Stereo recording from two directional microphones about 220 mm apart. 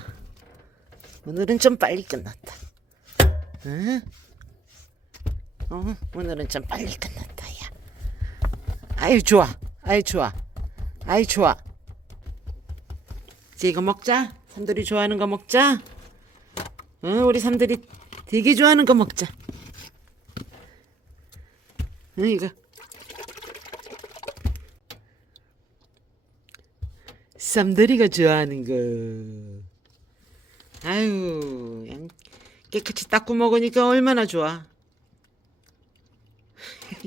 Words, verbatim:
오늘은 좀 빨리 끝났다. 응? 어? 오늘은 좀 빨리 끝났다. 야. 아유 좋아. 아유 좋아. 아유 좋아. 이제 이거 먹자. 삼돌이 좋아하는 거 먹자. 응? 우리 삼돌이 되게 좋아하는 거 먹자. 응 이거. 삼돌이가 좋아하는 거. 아유, 그냥 깨끗이 닦고 먹으니까 얼마나 좋아.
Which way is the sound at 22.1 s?
15° right (ahead or behind).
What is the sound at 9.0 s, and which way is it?
Speech, 10° right (ahead or behind).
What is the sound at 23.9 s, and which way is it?
Pour, 30° left (ahead or behind).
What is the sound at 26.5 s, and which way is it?
Chewing, 10° right (ahead or behind).